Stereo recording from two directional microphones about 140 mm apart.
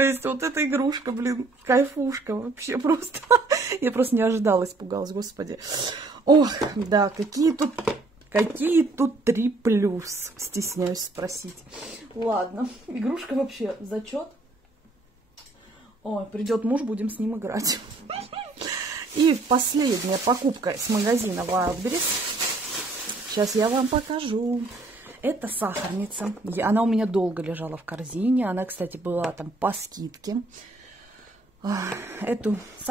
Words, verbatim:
То есть вот эта игрушка, блин, кайфушка вообще просто. Я просто не ожидала, испугалась, господи. Ох, да, какие тут, какие тут три плюс, стесняюсь спросить. Ладно, игрушка вообще зачет. Ой, придет муж, будем с ним играть. И последняя покупка с магазина Wildberries. Сейчас я вам покажу. Это сахарница. Она у меня долго лежала в корзине. Она, кстати, была там по скидке. Эту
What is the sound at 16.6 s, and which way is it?
Speech, 10° right (ahead or behind).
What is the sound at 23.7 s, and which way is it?
Speech, 40° right (ahead or behind).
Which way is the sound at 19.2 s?
35° right (ahead or behind).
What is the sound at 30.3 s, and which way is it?
Speech, 25° right (ahead or behind).